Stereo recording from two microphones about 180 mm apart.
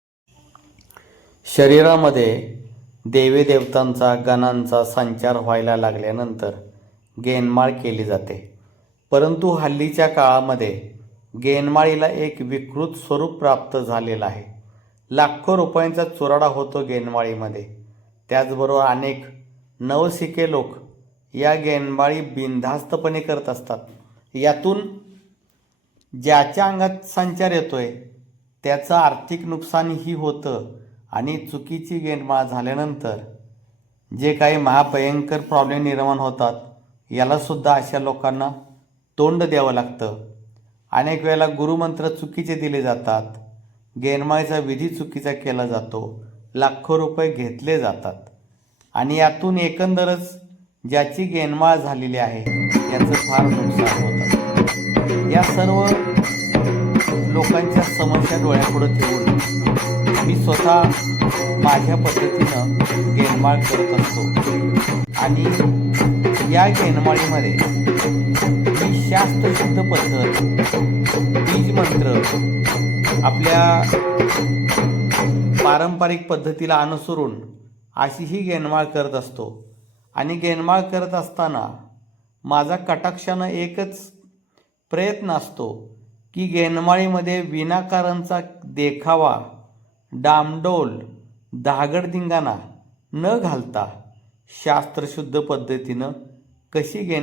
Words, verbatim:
शरीरामध्ये देवी देवतांचा गणांचा संचार व्हायला लागल्यानंतर गेनमाळ केली जाते. परंतु हल्लीच्या काळामध्ये गेनमाळीला एक विकृत स्वरूप प्राप्त झालेलं आहे. लाखो रुपयांचा चुराडा होतो गेनमाळीमध्ये. त्याचबरोबर अनेक नवशिके लोक या गेनमाळी बिनधास्तपणे करत असतात. यातून ज्याच्या अंगात संचार येतोय त्याचं आर्थिक नुकसानही होतं आणि चुकीची गेनमाळ झाल्यानंतर जे काही महाभयंकर प्रॉब्लेम निर्माण होतात यालासुद्धा अशा लोकांना तोंड द्यावं लागतं. अनेक वेळेला गुरुमंत्र चुकीचे दिले जातात. गेनमाळीचा विधी चुकीचा केला जातो. लाखो रुपये घेतले जातात आणि यातून एकंदरच ज्याची गेनमाळ झालेली आहे याचं फार नुकसान होतं. या सर्व लोकांच्या समस्या डोळ्यापुढे ठेवून मी स्वतः माझ्या पद्धतीनं गेनमाळ करत असतो आणि या गेनमाळीमध्ये मी शास्त्रशुद्ध पद्धत, बीज मंत्र, आपल्या पारंपरिक पद्धतीला अनुसरून अशी ही गेनमाळ करत असतो. आणि गेनमाळ करत असताना माझा कटाक्षानं एकच प्रयत्न असतो की गेनमाळीमध्ये विनाकारणचा देखावा, डामडोल, धागडधिंगाणा न घालता शास्त्रशुद्ध पद्धतीनं कशी गेन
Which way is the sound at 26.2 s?
15° right (ahead or behind).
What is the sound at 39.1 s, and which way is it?
A man's voice, 10° right (ahead or behind).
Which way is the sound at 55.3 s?
15° right (ahead or behind).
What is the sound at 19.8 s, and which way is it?
A man's voice, 15° right (ahead or behind).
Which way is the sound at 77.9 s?
15° right (ahead or behind).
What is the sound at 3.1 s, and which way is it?
Speech, 15° right (ahead or behind).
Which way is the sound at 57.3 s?
10° right (ahead or behind).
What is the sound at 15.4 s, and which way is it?
Speech, 15° right (ahead or behind).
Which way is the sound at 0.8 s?
15° right (ahead or behind).